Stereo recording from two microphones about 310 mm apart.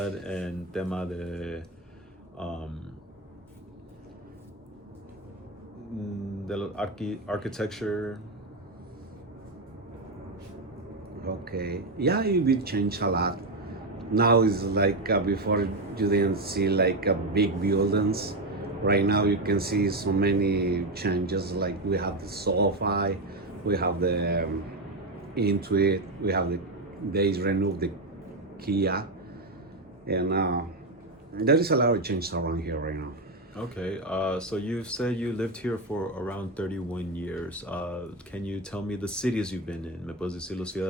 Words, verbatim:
en tema de, um, de la arqui architecture. Okay, yeah, it will change a lot. Now it's like uh, before you didn't see like a big buildings. Right now you can see so many changes. Like we have the SoFi, we have the um, Intuit, we have the they removed the Kia, and uh, there is a lot of change around here right now. Okay, uh, so you've said you lived here for around thirty-one years. Uh, can you tell me the cities you've been in? ¿Me puedes decir las ciudades?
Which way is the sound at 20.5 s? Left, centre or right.
Right.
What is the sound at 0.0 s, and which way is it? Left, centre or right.
Speech, centre.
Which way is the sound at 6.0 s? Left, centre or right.
Centre.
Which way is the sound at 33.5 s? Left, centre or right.
Centre.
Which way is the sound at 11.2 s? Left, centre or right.
Right.